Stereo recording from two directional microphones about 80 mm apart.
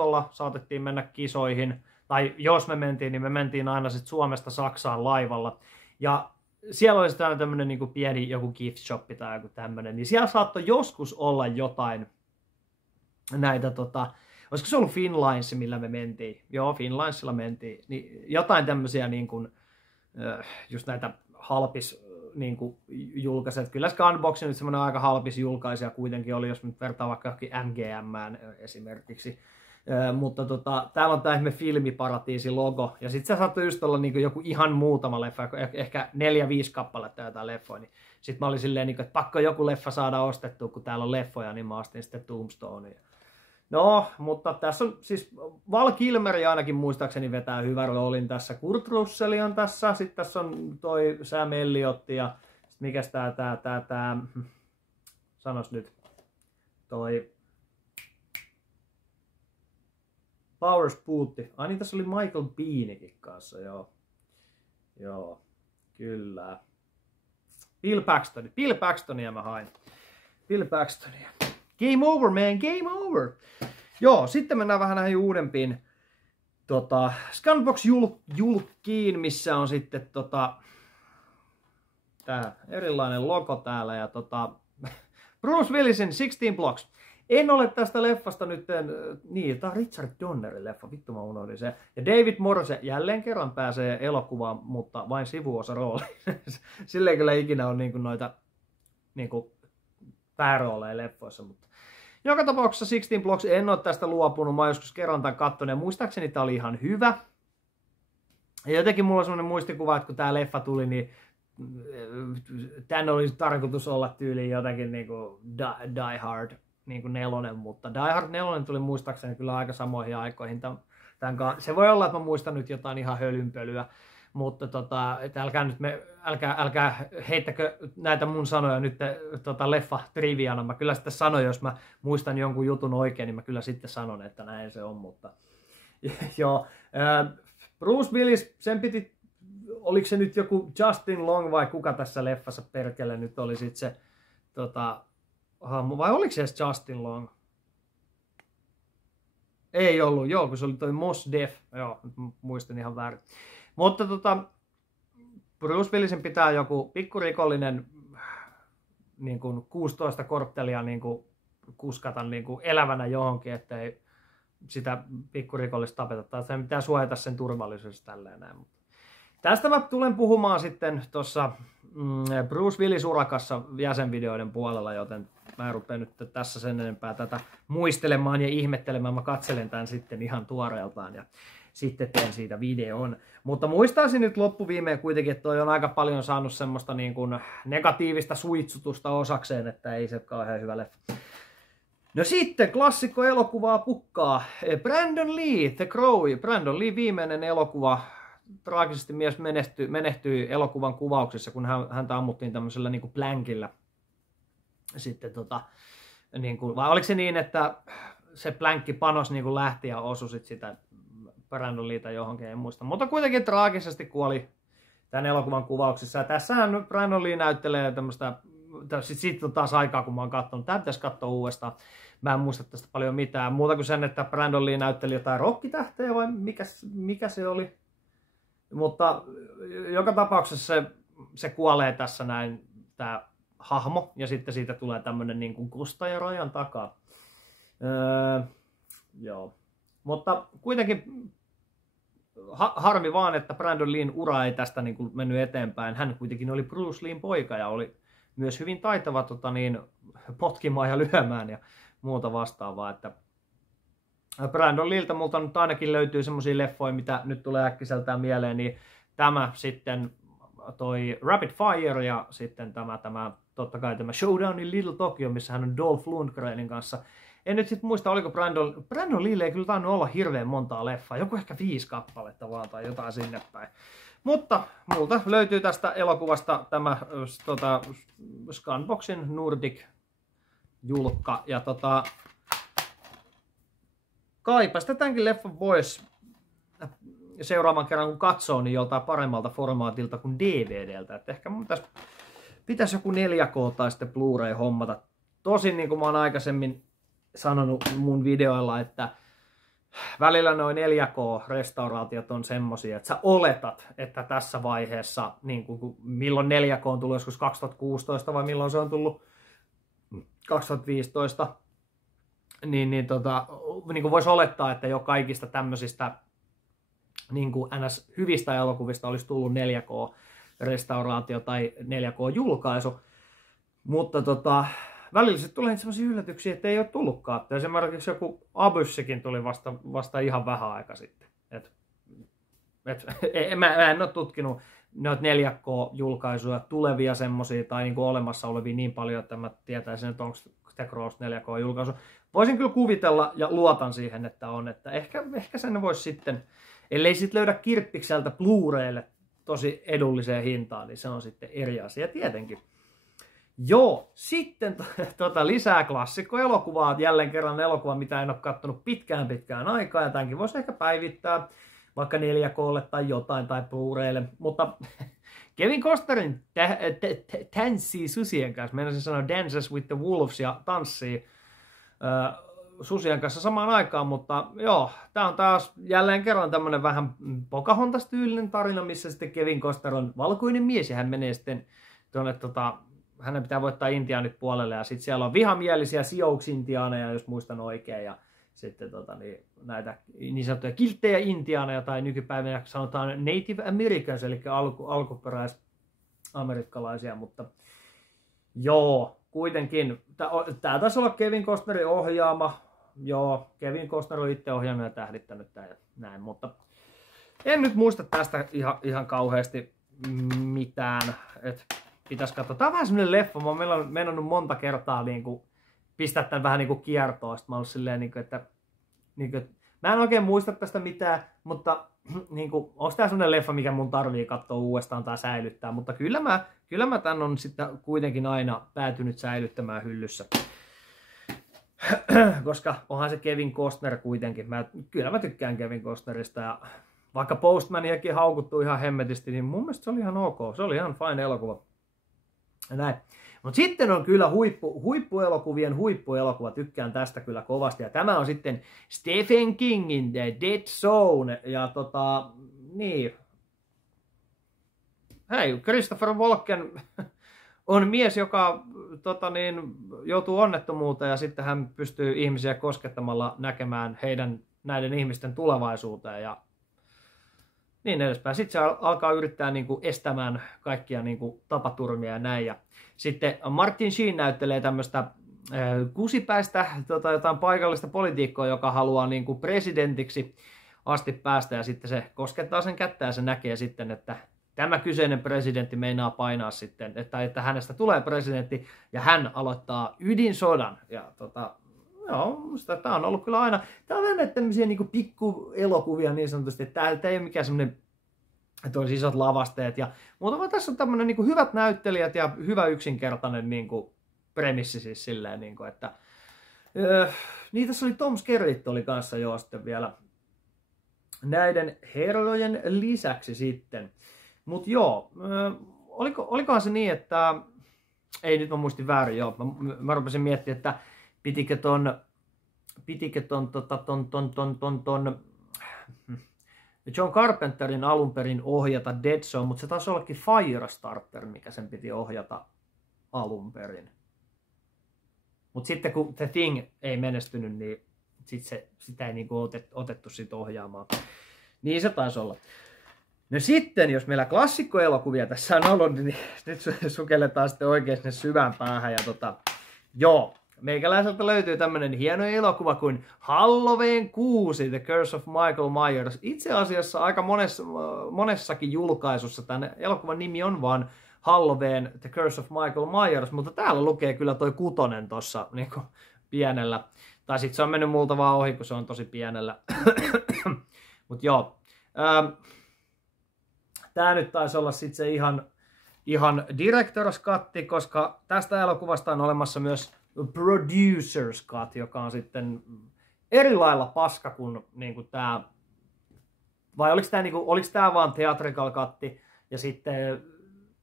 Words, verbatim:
saatettiin mennä kisoihin, tai jos me mentiin, niin me mentiin aina sit Suomesta Saksaan laivalla. Ja siellä olisi täällä tämmönen niinku pieni joku gift shoppi tai joku tämmönen, niin siellä saattoi joskus olla jotain näitä tota, olisiko se ollut Finnlines, millä me mentiin? Joo, Finnlinesilla mentiin. Niin jotain tämmöisiä niin kuin, just näitä halpis niin kuin julkaiset. Kyllä Scanbox nyt semmoinen aika halpis julkaisija kuitenkin oli, jos nyt vertaa vaikka johonkin M G M:ään esimerkiksi. Mutta tota, täällä on tämä ihme Filmiparatiisi-logo. Ja sitten se saattoi just olla niin kuin joku ihan muutama leffa, ehkä neljä, viisi kappaletta jotain leffoja. Niin sitten mä olin silleen, niin kuin, että pakko joku leffa saada ostettua, kun täällä on leffoja, niin mä ostin sitten Tombstonea. No, mutta tässä on siis Val Kilmer ainakin muistaakseni vetää hyvän roolin tässä. Kurt Russell on tässä, sitten tässä on toi Sam Elliott ja mikäs tää, tää, tää, tää, sanos nyt, toi Powers Boothi. Ai niin, tässä oli Michael Bienekin kanssa, joo. Joo, kyllä. Bill Paxton, Bill Paxtonia mä hain. Bill Paxtonia. Game over, man, game over. Joo, sitten mennään vähän näihin uudempiin tota, Scanbox-julkkiin, missä on sitten tota, tää erilainen logo täällä ja tota, Bruce Willisin sixteen Blocks. En ole tästä leffasta nyt, niin, tää on Richard Donnerin leffa, vittu mä unohdin se. Ja David Morse jälleen kerran pääsee elokuvaan, mutta vain sivuosa rooli. Silleen kyllä ikinä on niinku noita niinku päärooleja leffoissa, mutta joka tapauksessa sixteen Blocks en ole tästä luopunut, mä oon joskus kerran tämän kattonut ja muistaakseni tää oli ihan hyvä. Ja jotenkin mulla on semmonen muistikuva, että kun tää leffa tuli, niin tän olisi tarkoitus olla tyyliin jotenkin niinku Die Hard niinku nelonen, mutta Die Hard nelonen tuli muistaakseni kyllä aika samoihin aikoihin. Tämän, se voi olla, että mä muistan nyt jotain ihan hölynpölyä, mutta tota, älkää nyt me, älkää, älkää heittäkö näitä mun sanoja nyt tota, leffa triviana. Mä kyllä sitten sanoin, jos mä muistan jonkun jutun oikein, niin mä kyllä sitten sanon, että näin se on, mutta joo. Bruce Willis, sen piti, oliko se nyt joku Justin Long vai kuka tässä leffassa perkele nyt oli sitten se tota, vai oliko se edes Justin Long? Ei ollut, joo, kun se oli toi Mos Def, joo, muistin ihan väärin. Mutta tota, Bruce Willisin pitää joku pikkurikollinen niin kuin kuusitoista korttelia niin kuin kuskata niin kuin elävänä johonkin, ettei sitä pikkurikollista tapeta. Tai se pitää suojata sen turvallisuus tälleen näin. Tästä mä tulen puhumaan sitten tuossa mm, Bruce Willis-urakassa jäsenvideoiden puolella, joten mä en rupea nyt tässä sen enempää tätä muistelemaan ja ihmettelemään. Mä katselen tämän sitten ihan tuoreeltaan ja sitten teen siitä videon. Mutta muistaisin nyt loppuviimeen kuitenkin, että toi on aika paljon saanut semmoista niin kuin negatiivista suitsutusta osakseen, että ei se kauhean hyvä leffa. No sitten klassikko elokuvaa pukkaa. Brandon Lee, The Crow. Brandon Lee viimeinen elokuva. Traagisesti mies menehtyi, menehtyi elokuvan kuvauksessa, kun häntä ammuttiin tämmöisellä niin kuin plänkillä. Sitten tota, niin kuin, vai oliko se niin, että se plänkki panos niin kuin lähti ja osui sit sitä Brandon Leeta johonkin, en muista. Mutta kuitenkin traagisesti kuoli tämän elokuvan kuvauksessa. Ja tässähän Brandon Lee näyttelee tämmöistä, sitten taas aikaa kun mä oon katsonut, tämä pitäisi katsoa uudestaan. Mä en muista tästä paljon mitään, muuta kuin sen, että Brandon Lee näytteli jotain rokkitähteä vai mikä, mikä se oli. Mutta joka tapauksessa se, se kuolee tässä näin, tämä hahmo, ja sitten siitä tulee tämmöinen niin kuin kusta ja rajan takaa. Öö, joo. Mutta kuitenkin ha harmi vaan, että Brandon Leen ura ei tästä niin kuin mennyt eteenpäin. Hän kuitenkin oli Bruce Leen poika ja oli myös hyvin taitava tota, niin, potkimaan ja lyömään ja muuta vastaavaa. Että Brandon Leeltä multa nyt ainakin löytyy semmosia leffoja, mitä nyt tulee äkkiseltään mieleen, niin tämä sitten toi Rapid Fire ja sitten tämä, tämä totta kai tämä Showdown in Little Tokyo, missä hän on Dolph Lundgrenin kanssa. En nyt sitten muista, oliko Brandon, Brandon Leelle ei kyllä tainnut olla hirveän montaa leffaa, joku ehkä viisi kappaletta vaan tai jotain sinne päin. Mutta multa löytyy tästä elokuvasta tämä tota, Scanboxin Nordic julkka ja tota, kaipasta tämänkin leffan pois seuraavan kerran kun katsoo, niin joltain paremmalta formaatilta kuin D V D:ltä. Et ehkä mun pitäisi, pitäisi joku neljä K tai sitten Blu-ray hommata. Tosin niin kuin mä oon aikaisemmin sanonut mun videoilla, että välillä noin neljä K-restauraatiot on semmosia, että sä oletat, että tässä vaiheessa, niin kuin, milloin neljä K on tullut joskus kaksituhattakuusitoista vai milloin se on tullut kaksituhattaviisitoista, niin, niin, tota, niin kuin voisi olettaa, että jo kaikista tämmöisistä niin kuin N S-hyvistä elokuvista olisi tullut neljä K-restauraatio tai neljä K-julkaisu. Mutta tota, välillä sitten tulee sellaisia yllätyksiä, että ei ole tullutkaan. Esimerkiksi joku Abyssikin tuli vasta, vasta ihan vähän aika sitten. Et, et, mä, mä en ole tutkinut noita neljä K-julkaisuja, tulevia semmoisia tai niinku olemassa olevia niin paljon, että mä tietäisin, että onko The Crows neljä K-julkaisu. Voisin kyllä kuvitella ja luotan siihen, että on. Että ehkä, ehkä sen voisi sitten, ellei sitten löydä kirppikseltä Blu-raylle tosi edulliseen hintaan, niin se on sitten eri asia tietenkin. Joo, sitten tota, lisää klassikkoelokuvaa, jälleen kerran elokuva, mitä en ole katsonut pitkään pitkään aikaa, ja tämänkin voisi ehkä päivittää vaikka neljä K:lle tai jotain, tai Blu-raylle, mutta Kevin Costnerin Tanssii susien kanssa, meinasin sanoa Dances with the Wolves ja tanssii äh, susien kanssa samaan aikaan, mutta joo, tää on taas jälleen kerran tämmönen vähän Pocahontas-tyylinen tarina, missä sitten Kevin Costner on valkoinen mies, ja hän menee sitten tuonne tota, hänen pitää voittaa intiaanit puolelle, ja sitten siellä on vihamielisiä Sioux-intiaaneja, jos muistan oikein, ja sitten tota, niin, näitä niin sanottuja kilttejä intiaaneja, tai nykypäivänä sanotaan Native Americans, eli alku, alkuperäisamerikkalaisia, mutta joo, kuitenkin, tää taisi olla Kevin Costnerin ohjaama, joo, Kevin Costner on itse ohjannut ja tähdittänyt tää ja näin, mutta en nyt muista tästä ihan, ihan kauheasti mitään, että pitäisi katsoa. Tämä on vähän semmoinen leffa. Mä oon mennyt monta kertaa niin kuin, pistää tämän vähän niin kuin kiertoon. Sitten mä oon silleen, niin kuin, että, niin kuin, mä en oikein muista tästä mitään, mutta niin kuin, onko tämä semmoinen leffa, mikä mun tarvii katsoa uudestaan tai säilyttää. Mutta kyllä mä, kyllä mä tämän on sitten kuitenkin aina päätynyt säilyttämään hyllyssä. Koska onhan se Kevin Costner kuitenkin. Mä, kyllä mä tykkään Kevin Costnerista. Ja vaikka Postmaniakin haukuttu ihan hemmetisti, niin mun mielestä se oli ihan ok. Se oli ihan fine elokuva. Näin. Mutta sitten on kyllä huippu, huippuelokuvien huippuelokuva, tykkään tästä kyllä kovasti. Ja tämä on sitten Stephen Kingin The Dead Zone. Ja tota, niin. Hei, Christopher Walken on mies, joka tota niin, joutuu onnettomuuteen ja sitten hän pystyy ihmisiä koskettamalla näkemään heidän näiden ihmisten tulevaisuuteen. Ja niin edespäin. Sitten se alkaa yrittää niin kuin estämään kaikkia niin kuin tapaturmia ja näin. Ja sitten Martin Sheen näyttelee tämmöistä äh, kusipäistä tota, jotain paikallista politiikkoa, joka haluaa niin kuin presidentiksi asti päästä. Ja sitten se koskettaa sen kättä ja se näkee sitten, että tämä kyseinen presidentti meinaa painaa sitten, että, että hänestä tulee presidentti ja hän aloittaa ydinsodan. Ja tota, joo, tämä on ollut kyllä aina, tämä on vähän tämmöisiä niin kuin pikkuelokuvia niin sanotusti, että tämä ei ole mikään semmoinen, että olisi isot lavasteet, ja, mutta tässä on tämmöinen niin kuin hyvät näyttelijät ja hyvä yksinkertainen niin kuin premissi siis silleen, niin kuin, että öö, niin tässä oli Tom Skerritt oli kanssa jo sitten vielä näiden herrojen lisäksi sitten, mutta joo, öö, oliko, olikohan se niin, että ei nyt mä muistin väärin, joo, mä, mä rupesin miettimään, että pitikö ton, pitikö ton, tota, ton, ton, ton, ton, ton John Carpenterin alun perin ohjata Dead Zone, mutta se taisi ollakin Firestarter, mikä sen piti ohjata alun perin. Mutta sitten kun The Thing ei menestynyt, niin sit se, sitä ei niinku otettu, otettu sit ohjaamaan. Niin se taisi olla. No sitten, jos meillä klassikkoelokuvia tässä on ollut, niin nyt sukelletaan sitten oikein sinne syvään päähän. Ja tota, joo. Meikäläiseltä löytyy tämmönen hieno elokuva kuin Halloween kuusi, The Curse of Michael Myers. Itse asiassa aika monessa, monessakin julkaisussa tämän elokuvan nimi on vaan Halloween, The Curse of Michael Myers, mutta täällä lukee kyllä toi kutonen tossa niin kuin pienellä. Tai sit se on mennyt multa vaan ohi, kun se on tosi pienellä. Mut joo. Ähm, tää nyt taisi olla sit se ihan, ihan director's cut, koska tästä elokuvasta on olemassa myös Producer's Cut, joka on sitten eri lailla paska kuin, niin kuin tämä, vai oliko tämä, niin kuin, oliko tämä vaan Theatrical Cut, ja sitten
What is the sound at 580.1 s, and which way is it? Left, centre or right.
Speech, left.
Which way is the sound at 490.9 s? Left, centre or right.
Left.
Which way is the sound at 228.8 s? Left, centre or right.
Left.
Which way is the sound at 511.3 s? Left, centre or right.
Left.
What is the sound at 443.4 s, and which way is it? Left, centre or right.
Speech, centre.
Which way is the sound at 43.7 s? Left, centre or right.
Left.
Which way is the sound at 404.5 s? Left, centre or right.
Centre.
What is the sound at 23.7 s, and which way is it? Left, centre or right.
Speech, centre.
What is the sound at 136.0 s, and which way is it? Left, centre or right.
Speech, left.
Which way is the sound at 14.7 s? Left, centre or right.
Centre.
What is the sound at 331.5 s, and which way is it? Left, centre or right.
Speech, centre.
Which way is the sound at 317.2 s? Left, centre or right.
Centre.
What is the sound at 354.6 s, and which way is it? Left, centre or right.
Speech, left.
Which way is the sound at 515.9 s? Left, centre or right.
Centre.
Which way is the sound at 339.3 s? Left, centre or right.
Centre.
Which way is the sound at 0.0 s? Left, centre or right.
Centre.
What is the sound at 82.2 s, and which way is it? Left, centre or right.
Speech, centre.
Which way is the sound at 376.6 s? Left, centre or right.
Centre.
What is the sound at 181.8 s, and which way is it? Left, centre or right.
Speech, right.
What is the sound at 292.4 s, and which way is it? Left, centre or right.
Speech, centre.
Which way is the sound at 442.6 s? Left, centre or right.
Left.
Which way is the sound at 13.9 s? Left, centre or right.
Centre.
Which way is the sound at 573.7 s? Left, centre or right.
Left.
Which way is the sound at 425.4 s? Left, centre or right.
Left.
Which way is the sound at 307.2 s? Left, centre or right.
Left.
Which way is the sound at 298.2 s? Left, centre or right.
Centre.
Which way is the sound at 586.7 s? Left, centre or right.
Left.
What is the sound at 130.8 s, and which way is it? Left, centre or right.
Speech, centre.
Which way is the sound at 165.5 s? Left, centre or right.
Centre.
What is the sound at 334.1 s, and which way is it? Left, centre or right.
Speech, left.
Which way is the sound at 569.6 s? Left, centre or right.
Centre.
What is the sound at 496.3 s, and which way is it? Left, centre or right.
Speech, left.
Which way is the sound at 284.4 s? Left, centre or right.
Centre.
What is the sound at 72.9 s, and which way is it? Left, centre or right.
Speech, centre.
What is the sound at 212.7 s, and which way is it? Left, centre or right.
Speech, centre.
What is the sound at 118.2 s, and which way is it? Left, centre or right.
Speech, left.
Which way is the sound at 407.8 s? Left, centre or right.
Centre.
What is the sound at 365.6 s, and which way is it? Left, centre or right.
Speech, centre.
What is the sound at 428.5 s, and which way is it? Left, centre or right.
Speech, left.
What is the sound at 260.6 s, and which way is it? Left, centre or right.
Speech, centre.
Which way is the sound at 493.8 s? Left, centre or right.
Left.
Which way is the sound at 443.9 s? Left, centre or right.
Left.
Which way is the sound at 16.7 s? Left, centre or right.
Centre.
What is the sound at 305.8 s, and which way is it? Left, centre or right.
Speech, centre.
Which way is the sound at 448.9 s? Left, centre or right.
Centre.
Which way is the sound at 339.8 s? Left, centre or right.
Left.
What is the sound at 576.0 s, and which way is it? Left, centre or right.
Speech, centre.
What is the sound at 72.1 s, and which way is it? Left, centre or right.
Speech, centre.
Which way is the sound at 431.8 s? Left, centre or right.
Centre.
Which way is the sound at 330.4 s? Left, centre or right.
Left.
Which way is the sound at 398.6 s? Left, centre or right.
Left.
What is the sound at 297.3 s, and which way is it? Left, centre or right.
Speech, right.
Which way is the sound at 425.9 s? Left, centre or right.
Centre.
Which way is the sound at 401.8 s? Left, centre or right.
Left.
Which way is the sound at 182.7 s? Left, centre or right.
Left.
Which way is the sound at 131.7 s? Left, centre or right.
Centre.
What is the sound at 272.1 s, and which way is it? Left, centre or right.
Speech, centre.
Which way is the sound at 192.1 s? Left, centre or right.
Centre.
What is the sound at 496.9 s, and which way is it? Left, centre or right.
Speech, centre.